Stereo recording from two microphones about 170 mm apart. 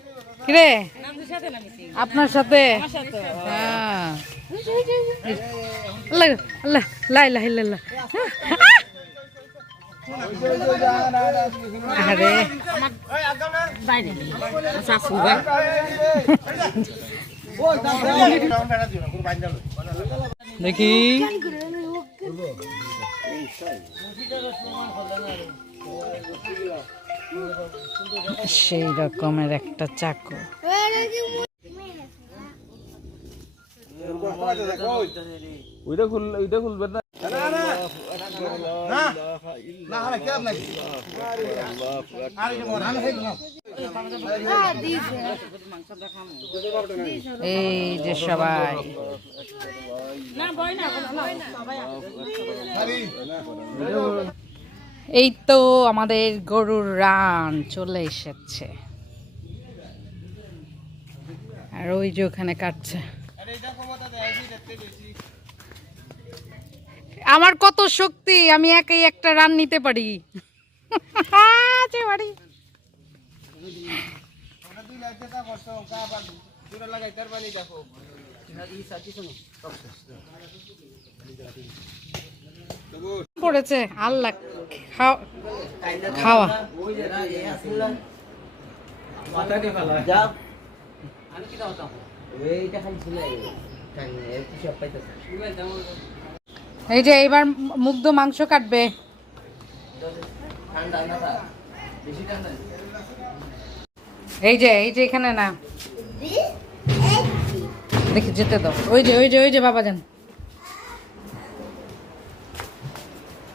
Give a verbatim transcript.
কিরে আপনার সাথে হ্যাঁ আল্লাহ আল্লাহ লা ইলাহা ইল্লাল্লাহ আরে দেখি সেই রকমের একটা চাকু ওইটা খুল ওইটা খুলবে না না না কেন নাই এই যে সবাই এই তো আমাদের গরুর রান চলে এসেছে আর ওই যে ওখানে কাটছে আমার কত শক্তি আমি একাই একটা রান নিতে পারি পড়েছে আল্লাহ খাওয়া এই যে এবার মুগ্ধ মাংস কাটবে এই যে এই যে এখানে না দেখি যেতে দাও ওই যে ওই যে ওই যে বাবা যান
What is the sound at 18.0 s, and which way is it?
Speech, centre (ahead or behind).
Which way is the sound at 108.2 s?
5° left (ahead or behind).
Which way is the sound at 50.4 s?
30° left (ahead or behind).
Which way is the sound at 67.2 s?
5° left (ahead or behind).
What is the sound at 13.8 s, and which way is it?
Speech, 90° left.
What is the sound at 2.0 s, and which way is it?
Speech, 10° left (ahead or behind).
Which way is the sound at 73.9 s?
10° left (ahead or behind).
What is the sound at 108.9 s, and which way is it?
Speech, 25° left (ahead or behind).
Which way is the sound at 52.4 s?
50° right (ahead or behind).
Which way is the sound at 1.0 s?
55° left (ahead or behind).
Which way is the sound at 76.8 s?
30° left (ahead or behind).